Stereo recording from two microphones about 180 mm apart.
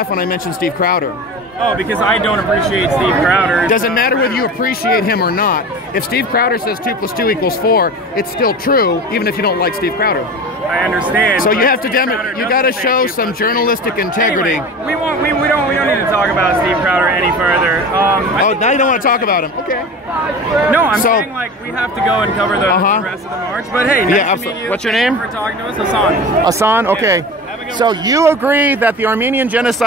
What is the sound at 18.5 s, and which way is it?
A man's voice, 40° left (ahead or behind).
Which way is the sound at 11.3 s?
50° left (ahead or behind).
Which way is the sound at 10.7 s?
5° right (ahead or behind).